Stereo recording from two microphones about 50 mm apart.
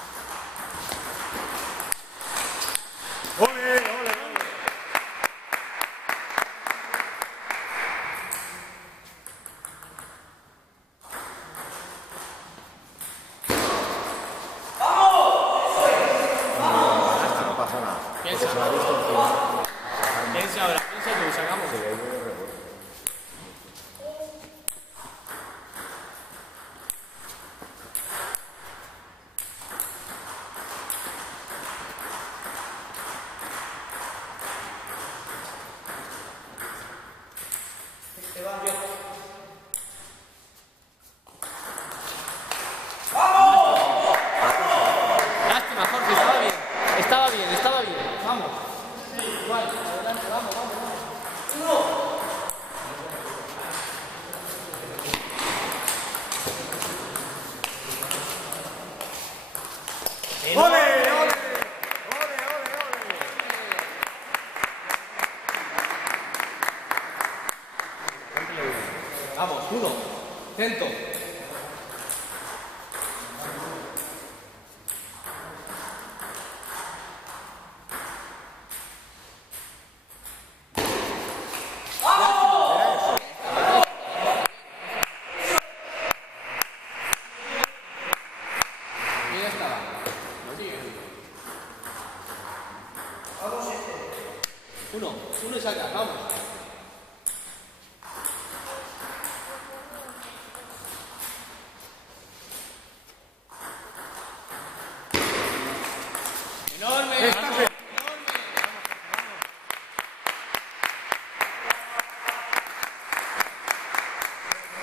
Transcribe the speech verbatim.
Ole, ole, ole. No pasa nada. Piensa. Piensa ahora, piensa tú, sacamos. Lástima, Jorge, estaba bien. Estaba bien, estaba bien. Vamos. Igual, adelante, vamos, vamos, vamos. Uno. ¡Ole, ole! ¡Ole, ole, ole! Vamos, uno. Centro. Uno, uno y saca, vamos. Enorme, enorme.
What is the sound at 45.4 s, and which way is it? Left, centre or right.
Applause, centre.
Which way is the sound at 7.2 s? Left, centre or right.
Centre.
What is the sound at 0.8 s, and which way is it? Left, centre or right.
Clip-clop, right.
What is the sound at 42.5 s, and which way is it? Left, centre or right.
Ping, centre.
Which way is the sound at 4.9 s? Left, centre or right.
Centre.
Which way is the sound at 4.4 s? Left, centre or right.
Left.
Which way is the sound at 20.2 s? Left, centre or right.
Centre.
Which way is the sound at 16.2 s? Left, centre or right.
Centre.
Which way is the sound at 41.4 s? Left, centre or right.
Centre.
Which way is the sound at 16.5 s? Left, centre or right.
Centre.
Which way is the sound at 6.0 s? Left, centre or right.
Left.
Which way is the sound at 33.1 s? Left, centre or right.
Centre.